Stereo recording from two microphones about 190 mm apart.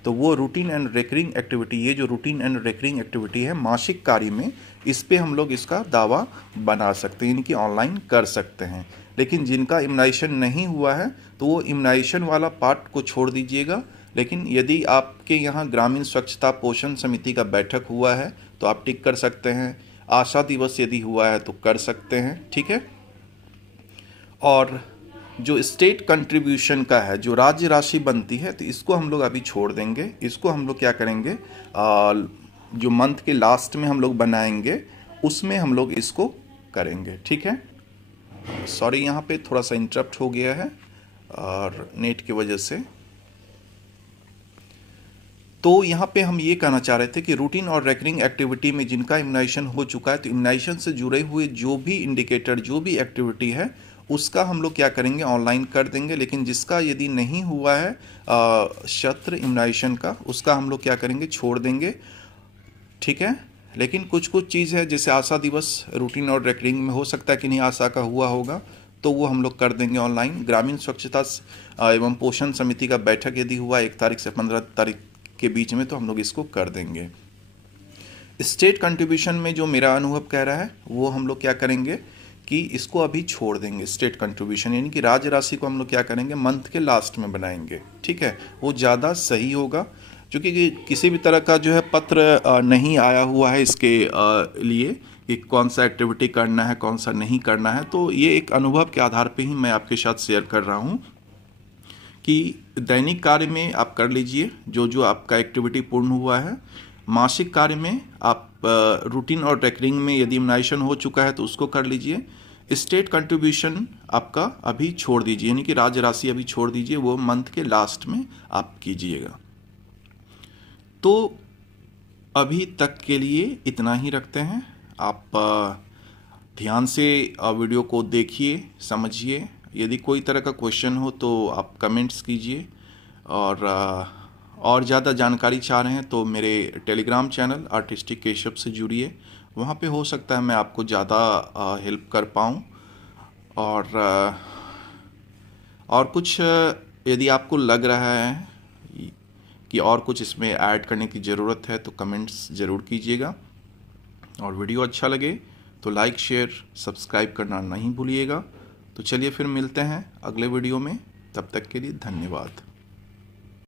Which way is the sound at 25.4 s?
20° left (ahead or behind).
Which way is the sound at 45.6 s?
20° left (ahead or behind).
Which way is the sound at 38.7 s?
20° left (ahead or behind).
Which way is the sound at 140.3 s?
25° left (ahead or behind).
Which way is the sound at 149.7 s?
20° left (ahead or behind).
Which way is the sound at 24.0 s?
25° left (ahead or behind).